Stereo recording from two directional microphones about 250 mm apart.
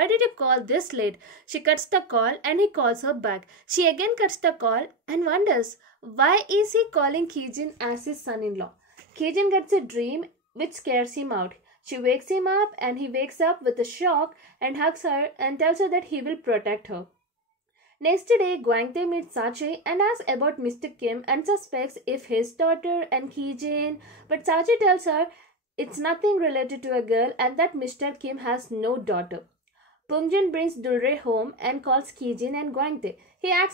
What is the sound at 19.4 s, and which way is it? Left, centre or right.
A woman's voice, right.